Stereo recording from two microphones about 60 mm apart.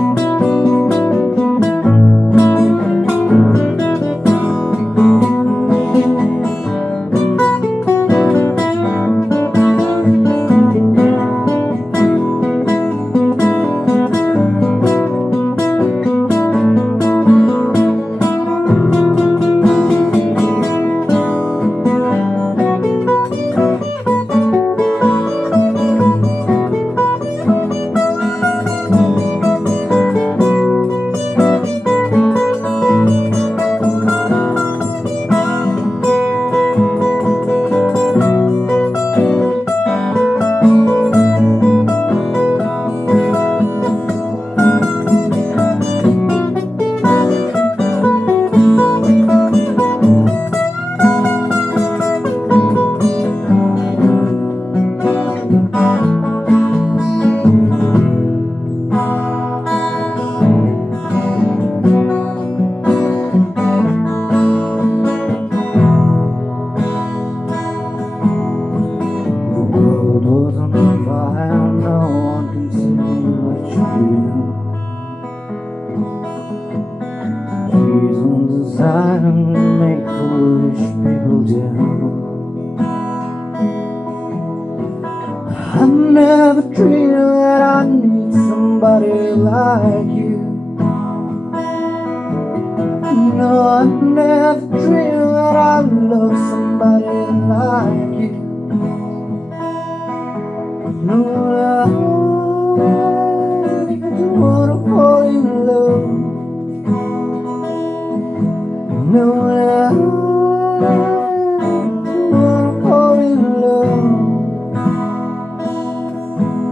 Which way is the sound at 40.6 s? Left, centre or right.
Left.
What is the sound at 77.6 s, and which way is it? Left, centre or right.
Music, centre.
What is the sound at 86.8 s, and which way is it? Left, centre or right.
Music, centre.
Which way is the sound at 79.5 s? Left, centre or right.
Centre.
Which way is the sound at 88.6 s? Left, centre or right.
Centre.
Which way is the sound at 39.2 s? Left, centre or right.
Centre.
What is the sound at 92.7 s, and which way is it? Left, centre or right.
Music, centre.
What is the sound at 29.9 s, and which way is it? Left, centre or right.
Music, centre.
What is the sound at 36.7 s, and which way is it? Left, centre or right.
Music, centre.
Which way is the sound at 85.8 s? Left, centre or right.
Centre.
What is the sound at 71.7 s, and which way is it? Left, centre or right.
Music, centre.